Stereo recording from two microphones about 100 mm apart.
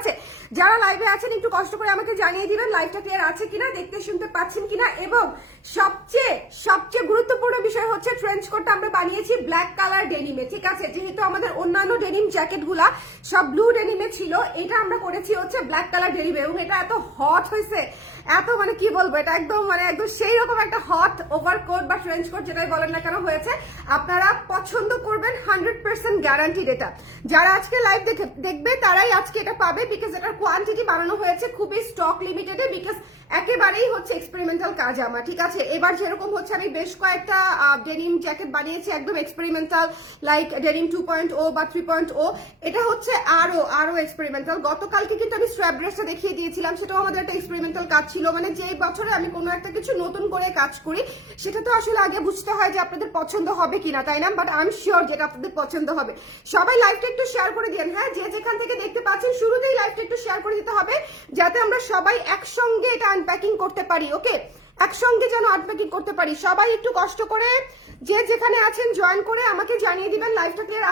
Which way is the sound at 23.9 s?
25° right (ahead or behind).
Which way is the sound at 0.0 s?
25° right (ahead or behind).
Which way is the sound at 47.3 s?
35° right (ahead or behind).